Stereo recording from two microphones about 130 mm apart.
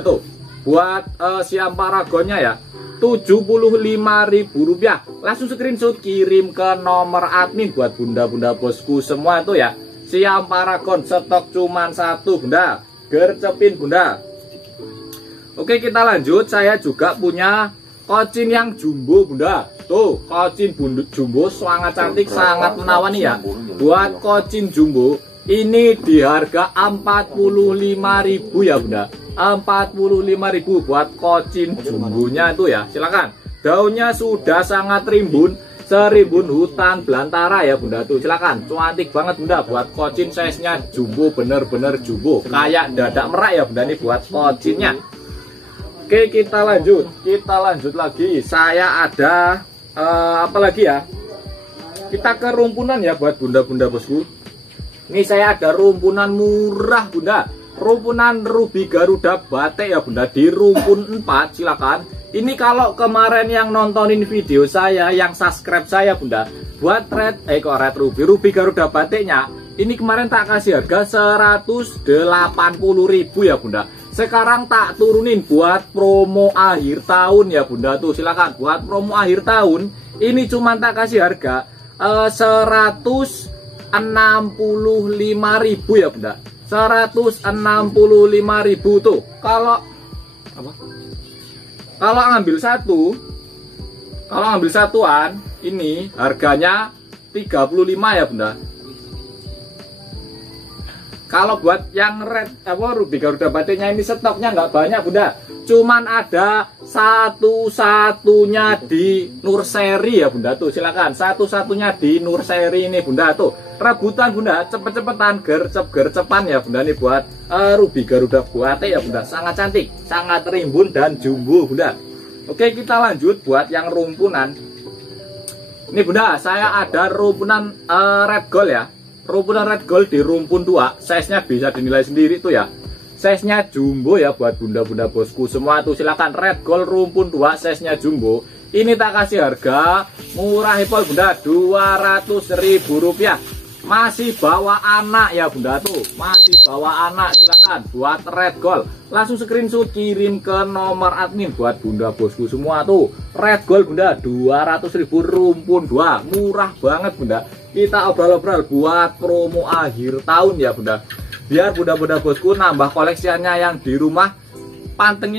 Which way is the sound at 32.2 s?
Centre (ahead or behind).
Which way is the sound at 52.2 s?
5° left (ahead or behind).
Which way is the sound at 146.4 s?
10° right (ahead or behind).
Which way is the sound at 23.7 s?
Centre (ahead or behind).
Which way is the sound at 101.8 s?
Centre (ahead or behind).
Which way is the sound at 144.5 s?
15° left (ahead or behind).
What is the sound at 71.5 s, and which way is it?
Speech, 20° left (ahead or behind).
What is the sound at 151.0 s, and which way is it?
Speech, 5° left (ahead or behind).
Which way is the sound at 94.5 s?
15° left (ahead or behind).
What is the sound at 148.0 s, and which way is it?
Speech, 15° left (ahead or behind).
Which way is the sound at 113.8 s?
25° left (ahead or behind).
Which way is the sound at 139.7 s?
10° left (ahead or behind).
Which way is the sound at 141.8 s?
15° left (ahead or behind).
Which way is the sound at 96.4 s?
10° left (ahead or behind).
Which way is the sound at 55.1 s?
15° right (ahead or behind).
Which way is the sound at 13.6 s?
15° left (ahead or behind).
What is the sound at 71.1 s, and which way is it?
Speech, 30° left (ahead or behind).